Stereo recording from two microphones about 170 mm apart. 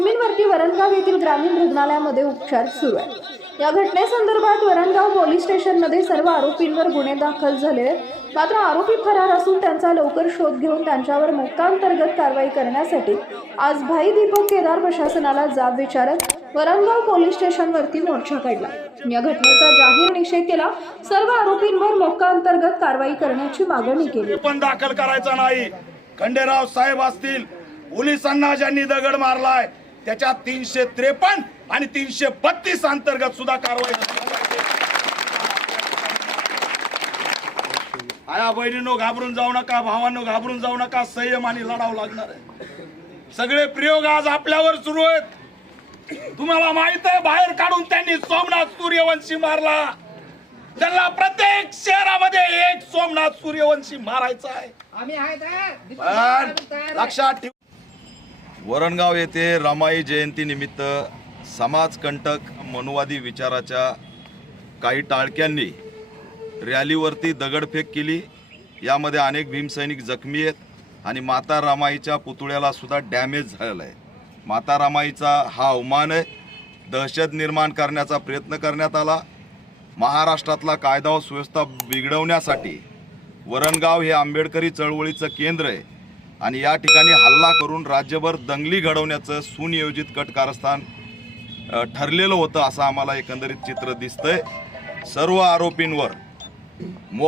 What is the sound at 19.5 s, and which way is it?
A man's voice, centre (ahead or behind).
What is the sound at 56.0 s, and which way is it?
Speech, centre (ahead or behind).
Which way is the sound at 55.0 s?
50° left (ahead or behind).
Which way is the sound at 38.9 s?
Centre (ahead or behind).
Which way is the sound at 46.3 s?
10° right (ahead or behind).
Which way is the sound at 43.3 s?
Centre (ahead or behind).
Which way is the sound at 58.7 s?
Centre (ahead or behind).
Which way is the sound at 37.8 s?
25° right (ahead or behind).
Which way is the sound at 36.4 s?
50° left (ahead or behind).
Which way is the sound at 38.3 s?
10° right (ahead or behind).